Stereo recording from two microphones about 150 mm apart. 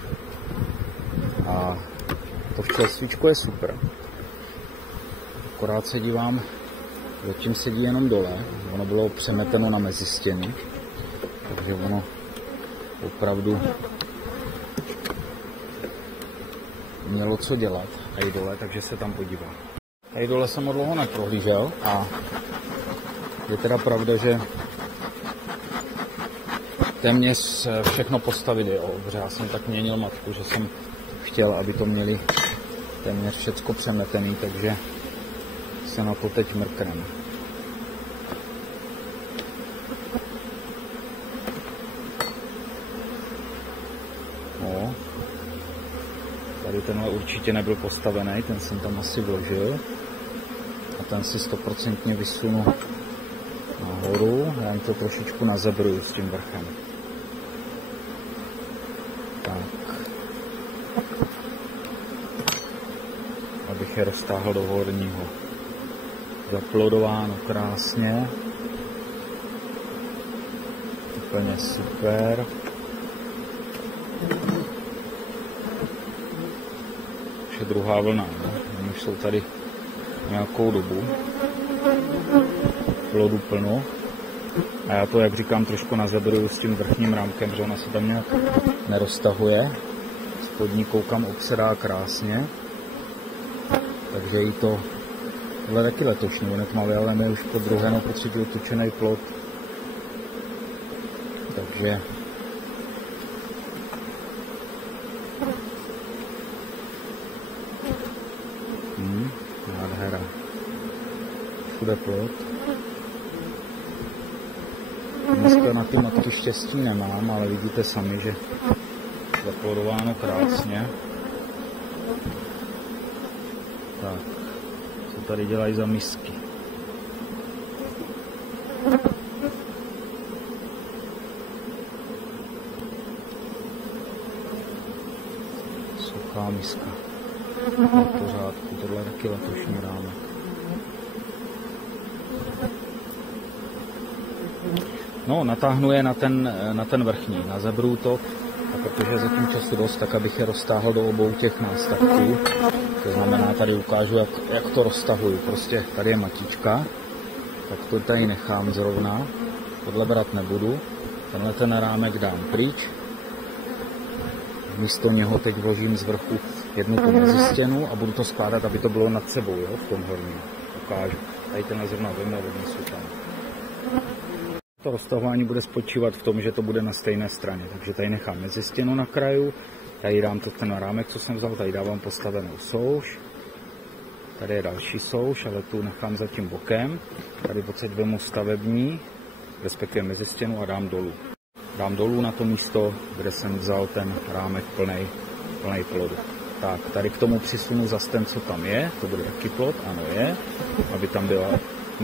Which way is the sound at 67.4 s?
20° right (ahead or behind).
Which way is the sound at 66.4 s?
15° right (ahead or behind).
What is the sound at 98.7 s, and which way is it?
Speech, 20° right (ahead or behind).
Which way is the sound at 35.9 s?
25° right (ahead or behind).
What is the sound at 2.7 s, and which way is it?
Speech, 25° right (ahead or behind).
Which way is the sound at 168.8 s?
20° right (ahead or behind).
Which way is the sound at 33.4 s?
25° right (ahead or behind).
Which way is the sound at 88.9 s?
35° right (ahead or behind).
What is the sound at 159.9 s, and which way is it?
Speech, 30° right (ahead or behind).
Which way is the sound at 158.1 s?
25° right (ahead or behind).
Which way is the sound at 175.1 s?
20° right (ahead or behind).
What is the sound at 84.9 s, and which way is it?
A man's voice, 10° right (ahead or behind).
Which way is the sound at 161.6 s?
30° right (ahead or behind).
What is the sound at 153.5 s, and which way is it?
Speech, 35° right (ahead or behind).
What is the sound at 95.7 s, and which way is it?
Speech, 25° right (ahead or behind).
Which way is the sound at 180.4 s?
15° right (ahead or behind).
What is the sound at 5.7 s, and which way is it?
Speech, 25° right (ahead or behind).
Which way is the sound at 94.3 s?
25° right (ahead or behind).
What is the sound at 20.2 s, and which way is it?
Speech, 20° right (ahead or behind).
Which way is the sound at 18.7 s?
15° right (ahead or behind).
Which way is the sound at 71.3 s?
25° right (ahead or behind).